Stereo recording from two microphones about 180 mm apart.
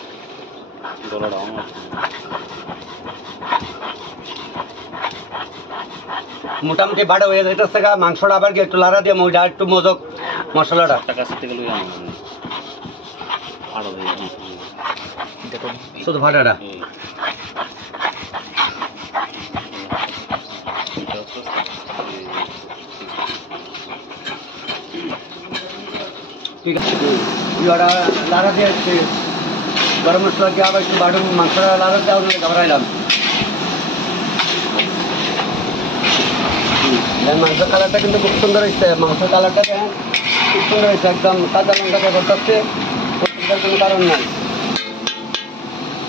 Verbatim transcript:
দোলা রং মোটামুটি বাড়া হয়ে যাইতেছে গা মাংসটা আবার একটু লাড়া দিয়ে মইটা একটু মজক মশলাটা টাকা সাথে গেল শুধু ভাড়াটা ঠিক আছে ইয়ারা লাড়া দিয়ে গরম মশলা দিয়ে আবার একটু বাড়ুন মাংসটা লাড়া দেওয়া ঘাবড়াইলাম মাংসের কালারটা কিন্তু খুব সুন্দর হয়েছে মাংসের কালারটা খুব সুন্দর হয়েছে একদম কাঁচা লঙ্কা করতে কোনো কারণ নাই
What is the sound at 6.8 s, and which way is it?
A man's voice, 25° right (ahead or behind).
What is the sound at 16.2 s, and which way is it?
Speech, 75° right (ahead or behind).